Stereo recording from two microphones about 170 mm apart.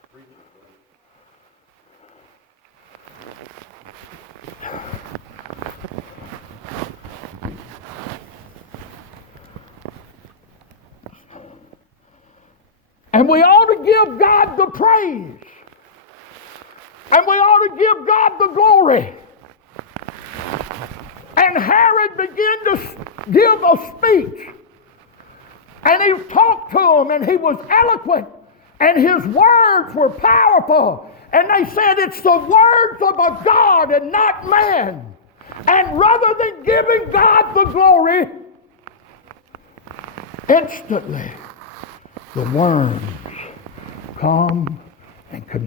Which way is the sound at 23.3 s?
65° left (ahead or behind).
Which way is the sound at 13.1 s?
50° left (ahead or behind).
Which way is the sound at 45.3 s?
60° left (ahead or behind).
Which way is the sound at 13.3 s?
70° left (ahead or behind).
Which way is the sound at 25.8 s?
55° left (ahead or behind).